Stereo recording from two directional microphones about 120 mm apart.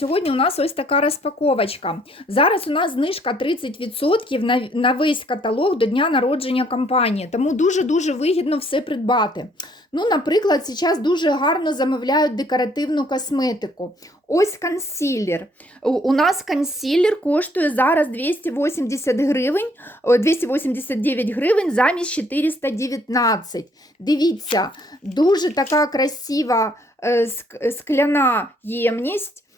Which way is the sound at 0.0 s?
55° left (ahead or behind).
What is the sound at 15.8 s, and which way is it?
Speech, centre (ahead or behind).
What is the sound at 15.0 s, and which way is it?
Speech, 25° left (ahead or behind).